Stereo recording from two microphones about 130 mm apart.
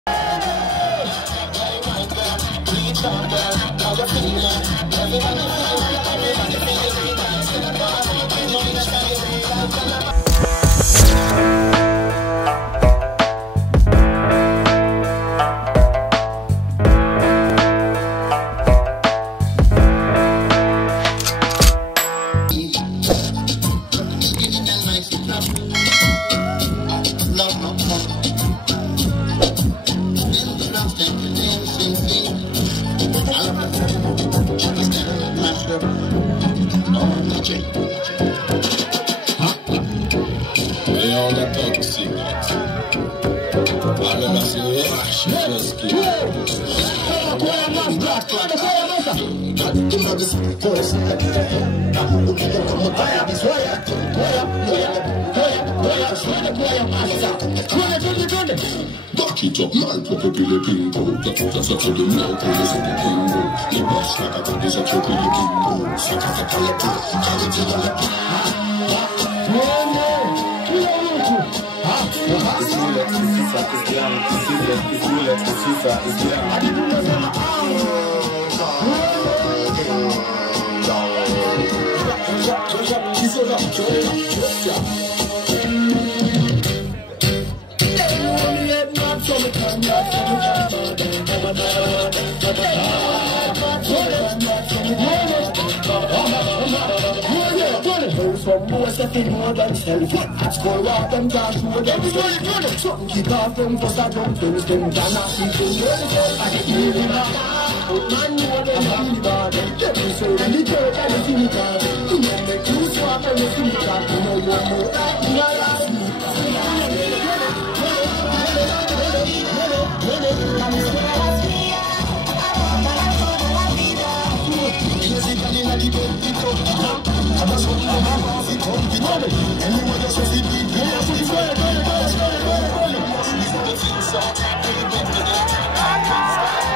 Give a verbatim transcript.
Et on attend que c'est allez, merci, je pense que back it up, man, pour popper les pingos. La sortie de merde pour les autres pingos. Les boss, la cata des autres pour les pingos. Ça cata pas les pingos, j'arrête dans la pingos. Some more setting more than self. At school, what them cash more than self. Something kick off them for that young things. Them cannot see things. I get moving up. Man, you want them to be bad. Let me say, when you go, can you see me card? You know, make you swap and you see me card. You know, you're more like me.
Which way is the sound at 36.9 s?
40° left (ahead or behind).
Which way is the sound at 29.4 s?
35° left (ahead or behind).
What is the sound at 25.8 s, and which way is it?
Music, centre (ahead or behind).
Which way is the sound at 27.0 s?
35° left (ahead or behind).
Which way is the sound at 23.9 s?
35° left (ahead or behind).